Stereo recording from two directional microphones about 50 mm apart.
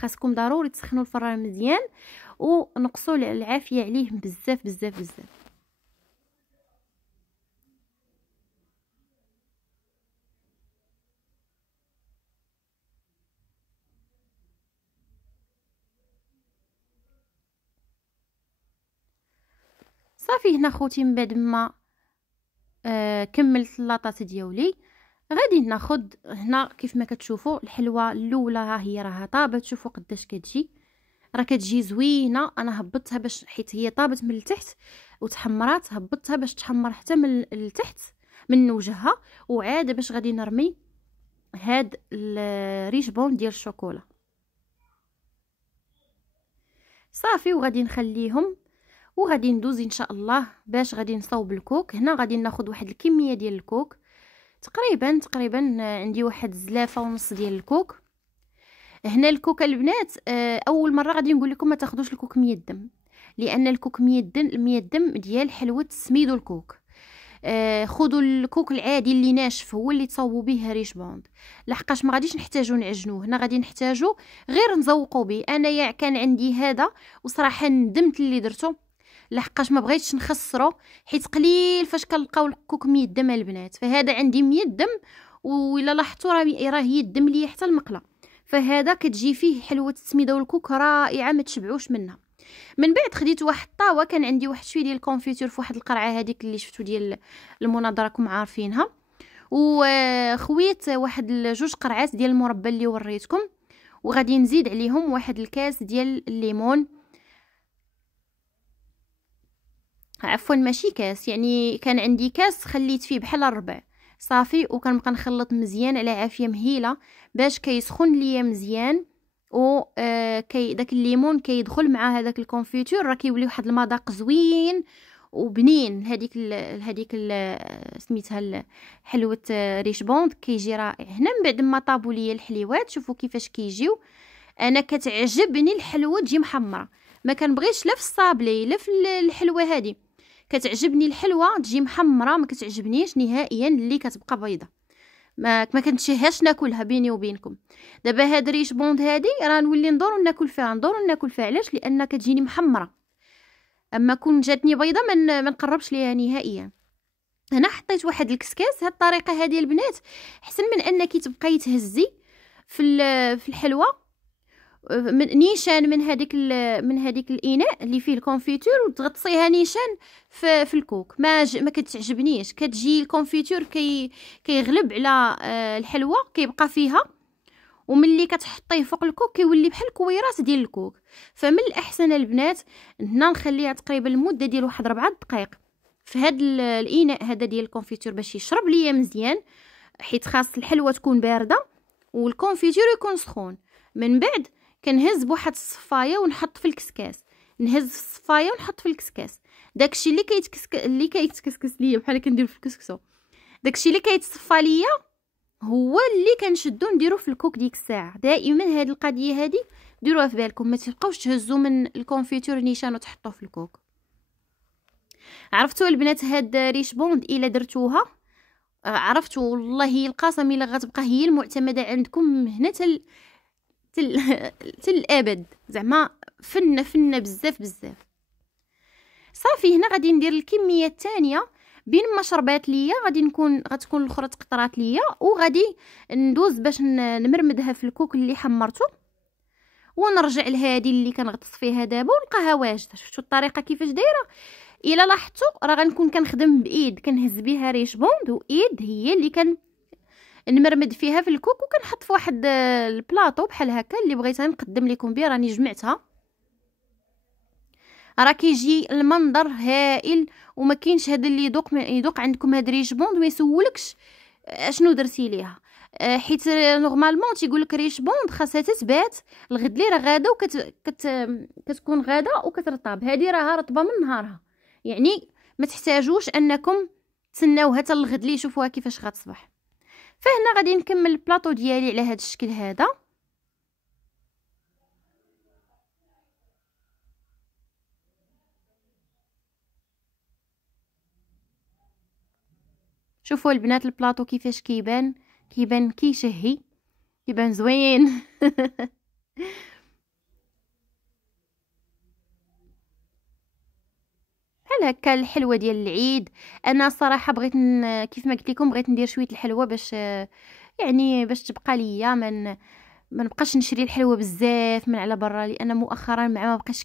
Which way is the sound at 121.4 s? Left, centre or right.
Left.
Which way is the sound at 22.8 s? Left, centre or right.
Left.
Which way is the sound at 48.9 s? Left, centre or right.
Left.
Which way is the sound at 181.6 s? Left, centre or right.
Centre.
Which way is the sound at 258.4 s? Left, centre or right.
Centre.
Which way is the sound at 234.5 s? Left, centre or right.
Left.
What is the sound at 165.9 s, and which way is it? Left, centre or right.
Speech, left.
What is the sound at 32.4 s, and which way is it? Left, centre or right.
Speech, left.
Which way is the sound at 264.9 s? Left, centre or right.
Left.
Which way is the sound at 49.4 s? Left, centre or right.
Centre.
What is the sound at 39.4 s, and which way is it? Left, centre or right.
Speech, centre.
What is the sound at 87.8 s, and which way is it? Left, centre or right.
A woman's voice, left.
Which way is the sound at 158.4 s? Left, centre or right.
Centre.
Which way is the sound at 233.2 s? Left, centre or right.
Centre.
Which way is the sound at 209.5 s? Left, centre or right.
Centre.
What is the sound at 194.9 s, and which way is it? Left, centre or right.
Speech, centre.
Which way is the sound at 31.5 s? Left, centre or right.
Centre.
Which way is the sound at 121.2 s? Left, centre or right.
Centre.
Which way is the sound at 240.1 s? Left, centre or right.
Centre.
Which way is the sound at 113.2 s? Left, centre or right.
Left.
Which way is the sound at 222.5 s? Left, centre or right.
Centre.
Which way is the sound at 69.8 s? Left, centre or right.
Centre.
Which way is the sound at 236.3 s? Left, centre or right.
Left.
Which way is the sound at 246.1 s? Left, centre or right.
Left.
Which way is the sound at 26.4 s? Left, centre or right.
Centre.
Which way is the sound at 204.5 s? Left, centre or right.
Left.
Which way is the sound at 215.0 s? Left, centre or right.
Centre.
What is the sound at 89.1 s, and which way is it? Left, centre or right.
A woman's voice, centre.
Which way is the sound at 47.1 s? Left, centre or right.
Left.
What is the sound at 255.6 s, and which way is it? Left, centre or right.
A woman's voice, centre.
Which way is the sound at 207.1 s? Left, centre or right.
Left.